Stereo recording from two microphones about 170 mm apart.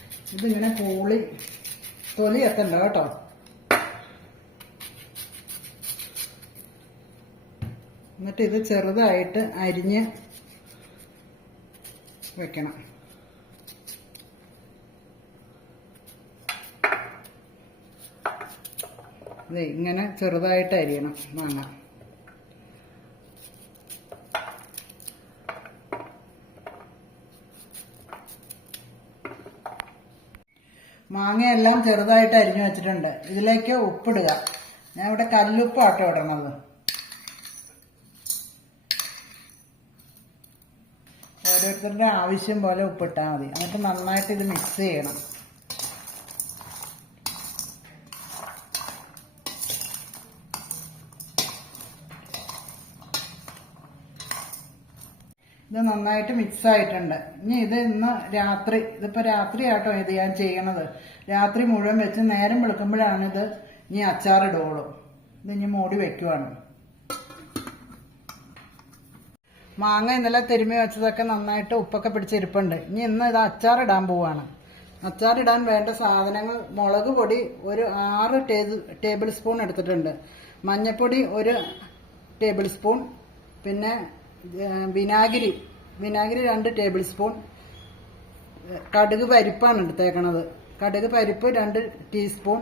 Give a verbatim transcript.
ഇതിങ്ങനെ കൂളി തൊലിയൊക്കെ ഉണ്ട് കേട്ടോ. എന്നിട്ട് ഇത് ചെറുതായിട്ട് അരിഞ്ഞ് വെക്കണം. അതെ, ഇങ്ങനെ ചെറുതായിട്ട് അരിയണം മാങ്ങ. മാങ്ങയെല്ലാം ചെറുതായിട്ട് അരിഞ്ഞു വെച്ചിട്ടുണ്ട്. ഇതിലേക്ക് ഉപ്പിടുക. ഞാൻ ഇവിടെ കല്ലുപ്പാട്ടോ ഇടണത്. ഓരോരുത്തരുടെ ആവശ്യം പോലെ ഉപ്പിട്ടാൽ മതി. എന്നിട്ട് നന്നായിട്ട് ഇത് മിക്സ് ചെയ്യണം. ഇത് നന്നായിട്ട് മിക്സ് ആയിട്ടുണ്ട്. ഇനി ഇത് ഇന്ന് രാത്രി, ഇതിപ്പോൾ രാത്രി ആട്ടോ ഇത് ഞാൻ ചെയ്യണത്. രാത്രി മുഴുവൻ വെച്ച് നേരം വെളുക്കുമ്പോഴാണ് ഇത് ഇനി അച്ചാറിടുള്ളൂ. ഇത് ഇനി മൂടി വെക്കുവാണ്. മാങ്ങ ഇന്നലെ തിരുമ്മി വെച്ചതൊക്കെ നന്നായിട്ട് ഉപ്പൊക്കെ പിടിച്ചിരിപ്പുണ്ട്. ഇനി ഇന്ന് ഇത് അച്ചാറിടാൻ പോവാണ്. അച്ചാറിടാൻ വേണ്ട സാധനങ്ങൾ: മുളക് പൊടി ഒരു ആറ് ടേബിൾ സ്പൂൺ എടുത്തിട്ടുണ്ട്, മഞ്ഞൾപ്പൊടി ഒരു ടേബിൾ സ്പൂൺ, പിന്നെ വിനാഗിരി വിനാഗിരി രണ്ട് ടേബിൾ സ്പൂൺ, കടുക് പരിപ്പാണ് എടുത്തേക്കണത്. കടുക് പരിപ്പ് രണ്ട് ടീസ്പൂൺ,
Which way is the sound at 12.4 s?
90° left.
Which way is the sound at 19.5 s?
65° left (ahead or behind).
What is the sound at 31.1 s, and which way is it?
Speech, 55° left (ahead or behind).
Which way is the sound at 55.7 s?
50° left (ahead or behind).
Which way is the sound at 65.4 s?
40° left (ahead or behind).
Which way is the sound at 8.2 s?
70° left (ahead or behind).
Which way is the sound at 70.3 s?
65° left (ahead or behind).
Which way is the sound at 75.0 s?
70° left (ahead or behind).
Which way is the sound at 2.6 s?
70° left (ahead or behind).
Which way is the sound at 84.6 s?
55° left (ahead or behind).